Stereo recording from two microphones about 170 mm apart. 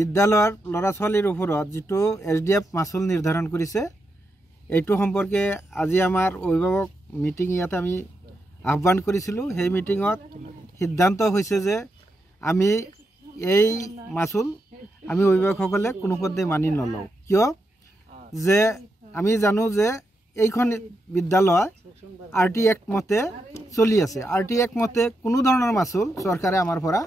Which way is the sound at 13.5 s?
15° left (ahead or behind).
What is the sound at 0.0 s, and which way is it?
Speech, 15° left (ahead or behind).